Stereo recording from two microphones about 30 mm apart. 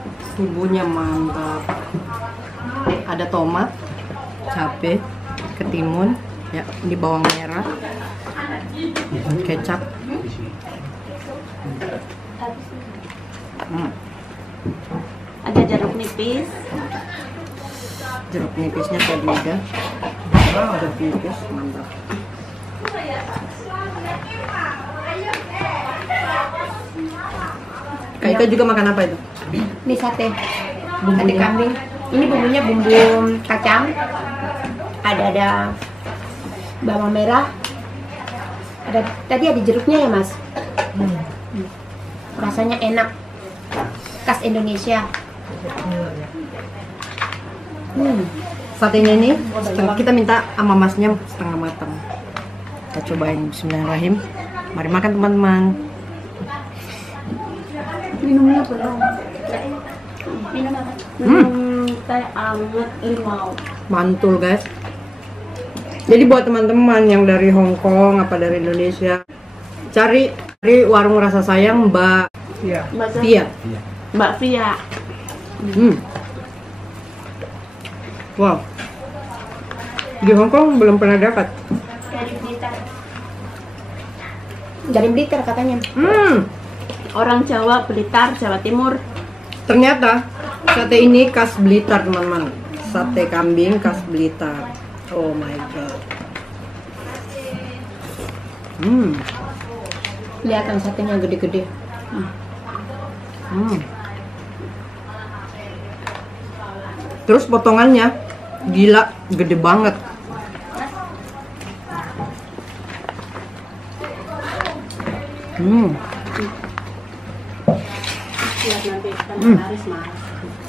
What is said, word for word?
Bumbunya mantap. Ada tomat, cabai, ketimun, ya, ini bawang merah, kecap. Hmm. Ada jeruk nipis. Jeruk nipisnya tadi udah. Jeruk nipis mantap. Kak Ika juga makan apa itu? Ini sate, sate kambing. Ini bumbunya bumbu kacang. Ada ada bawang merah. Ada tadi ada jeruknya ya Mas. Hmm. Rasanya enak, khas Indonesia. Hmm. Satenya ini setengah, kita minta sama Masnya setengah matang. Kita cobain. Bismillahirrahmanirrahim. Mari makan teman-teman. Minumnya belum. Minum apa? Hmm. Teh anget limau. Mantul guys. Jadi buat teman-teman yang dari Hong Kong apa dari Indonesia, cari cari warung rasa sayang Mbak Fia. Fia. Mbak Fia. Hmm. Wow. Di Hong Kong belum pernah dapat. Dari Blitar. Dari Blitar katanya. Hmm. Orang Jawa, Blitar, Jawa Timur. Ternyata sate ini khas Blitar teman-teman. Sate kambing khas Blitar. Oh my god. Hmm. Kelihatan satenya gede-gede. Hmm. Hmm. Terus potongannya gila, gede banget. Hmm. Hmm.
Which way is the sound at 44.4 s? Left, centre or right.
Centre.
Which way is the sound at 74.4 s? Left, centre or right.
Left.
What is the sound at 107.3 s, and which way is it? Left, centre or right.
A man's voice, centre.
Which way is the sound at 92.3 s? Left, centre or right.
Centre.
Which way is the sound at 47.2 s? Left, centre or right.
Left.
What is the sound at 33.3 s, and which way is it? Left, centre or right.
A woman's voice, centre.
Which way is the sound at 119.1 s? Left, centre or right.
Centre.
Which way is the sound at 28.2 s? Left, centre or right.
Centre.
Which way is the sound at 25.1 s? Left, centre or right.
Centre.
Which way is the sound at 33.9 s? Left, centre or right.
Centre.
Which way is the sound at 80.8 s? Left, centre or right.
Centre.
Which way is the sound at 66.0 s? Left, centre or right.
Centre.